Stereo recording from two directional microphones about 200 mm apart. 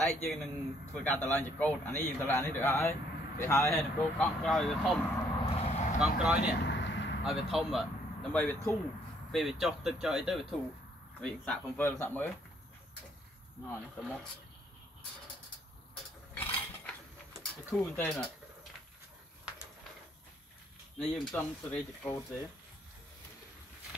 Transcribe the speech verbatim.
đây chứ đừng vừa cả tờ lan chỉ cột anh ấy tờ lan ấy được ấy thì hai hay là cô con coi về thông con coi nè ở về thông mà nó bay về thu về về cho tự cho ấy tới về thu vì sạc phong phơ là sạc mới rồi nó một cái thu tên là đây dùng tâm từ đây chỉ cột thế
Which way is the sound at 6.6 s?
60° left (ahead or behind).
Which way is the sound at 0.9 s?
10° left (ahead or behind).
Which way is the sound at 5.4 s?
30° left (ahead or behind).